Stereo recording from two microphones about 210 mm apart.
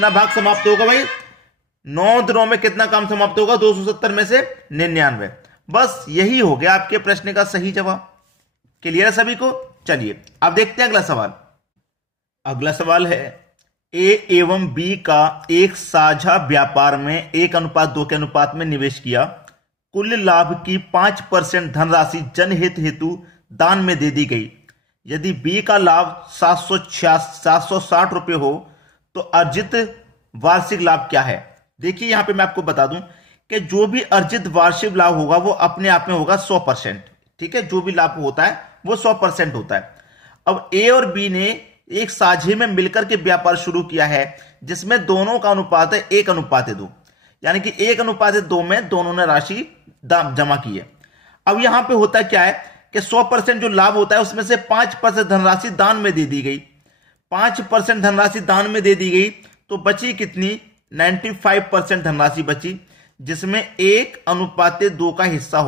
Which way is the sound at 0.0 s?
20° right (ahead or behind).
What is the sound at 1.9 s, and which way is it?
A man's voice, 15° right (ahead or behind).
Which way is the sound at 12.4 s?
25° right (ahead or behind).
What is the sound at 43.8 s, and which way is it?
A man's voice, 15° right (ahead or behind).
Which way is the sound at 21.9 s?
15° right (ahead or behind).